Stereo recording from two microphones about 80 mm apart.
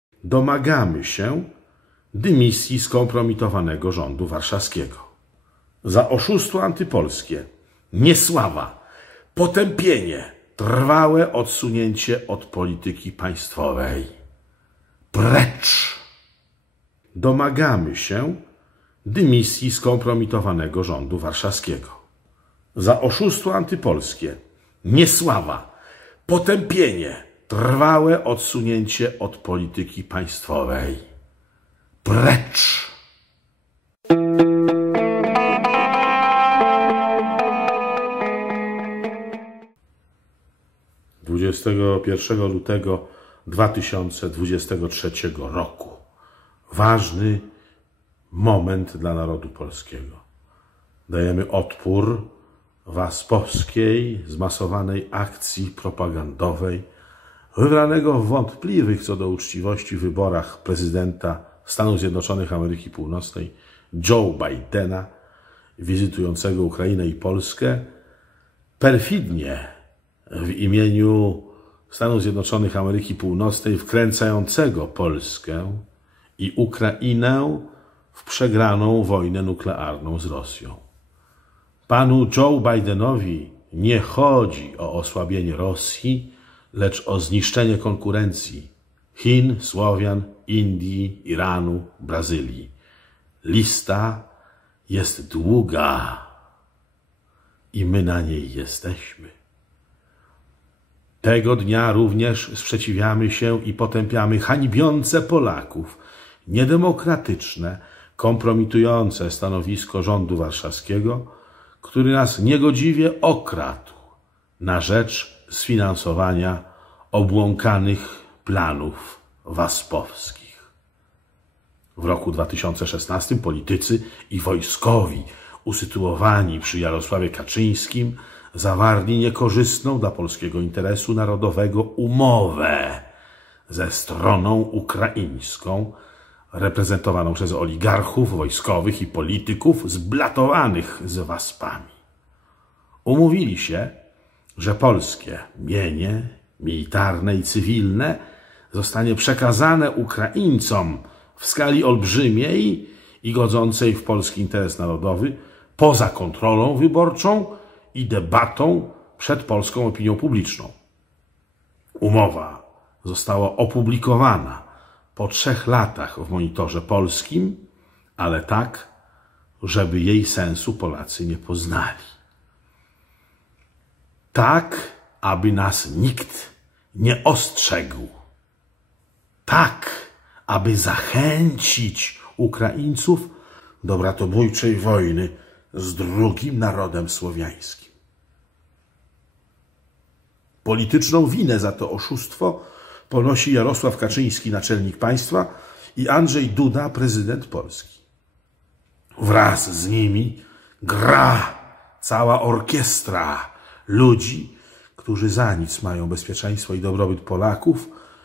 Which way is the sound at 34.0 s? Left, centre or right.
Centre.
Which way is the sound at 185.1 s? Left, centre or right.
Left.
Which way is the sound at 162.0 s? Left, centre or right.
Left.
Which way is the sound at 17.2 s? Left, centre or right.
Left.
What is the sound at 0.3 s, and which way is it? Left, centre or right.
A man's voice, left.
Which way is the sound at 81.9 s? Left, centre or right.
Centre.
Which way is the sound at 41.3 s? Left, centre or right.
Left.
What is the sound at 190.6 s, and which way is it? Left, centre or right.
Speech, left.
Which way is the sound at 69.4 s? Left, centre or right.
Left.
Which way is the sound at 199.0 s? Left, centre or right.
Left.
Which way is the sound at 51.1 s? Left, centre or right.
Left.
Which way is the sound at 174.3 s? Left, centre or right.
Left.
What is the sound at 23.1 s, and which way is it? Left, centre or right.
A man's voice, left.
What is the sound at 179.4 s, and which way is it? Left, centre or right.
Speech, centre.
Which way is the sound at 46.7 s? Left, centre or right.
Left.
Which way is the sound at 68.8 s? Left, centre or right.
Centre.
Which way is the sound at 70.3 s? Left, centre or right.
Centre.